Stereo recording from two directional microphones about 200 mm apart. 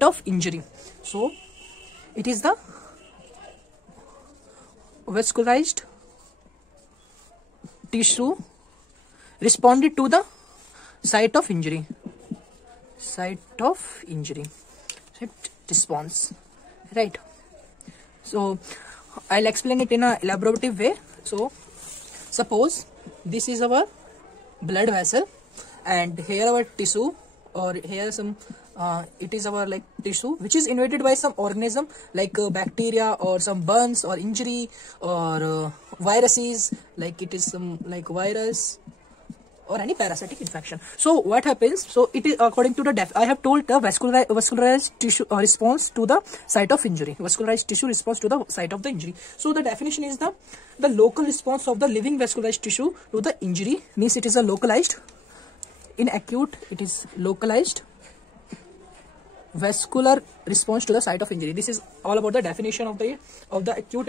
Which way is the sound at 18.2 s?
10° left (ahead or behind).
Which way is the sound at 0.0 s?
5° left (ahead or behind).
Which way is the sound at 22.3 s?
20° right (ahead or behind).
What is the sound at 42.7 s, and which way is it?
Speech, centre (ahead or behind).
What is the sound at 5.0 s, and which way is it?
Speech, 5° right (ahead or behind).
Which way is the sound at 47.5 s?
15° left (ahead or behind).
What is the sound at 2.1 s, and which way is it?
Speech, 10° right (ahead or behind).